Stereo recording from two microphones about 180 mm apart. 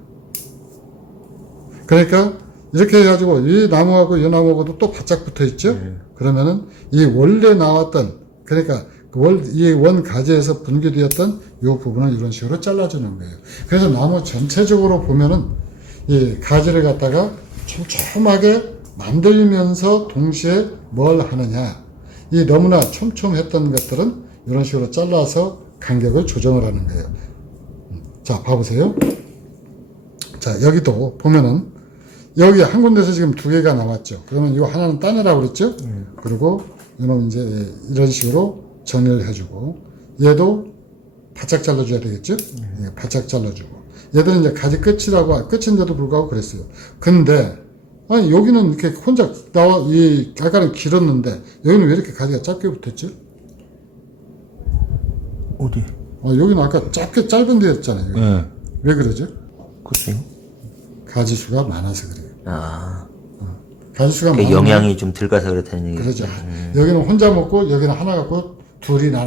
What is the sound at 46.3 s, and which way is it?
Speech, 60° right (ahead or behind).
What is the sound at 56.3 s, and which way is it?
Speech, 65° right (ahead or behind).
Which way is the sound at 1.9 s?
65° right (ahead or behind).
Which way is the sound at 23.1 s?
55° right (ahead or behind).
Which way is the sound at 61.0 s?
65° right (ahead or behind).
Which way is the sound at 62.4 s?
5° left (ahead or behind).